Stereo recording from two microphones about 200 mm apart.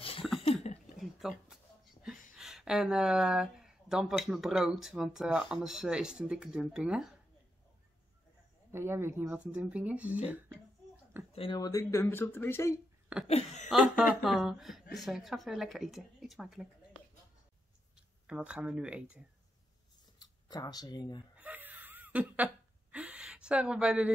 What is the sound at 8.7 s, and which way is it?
Speech, 10° right (ahead or behind).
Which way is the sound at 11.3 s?
25° left (ahead or behind).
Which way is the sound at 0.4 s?
30° left (ahead or behind).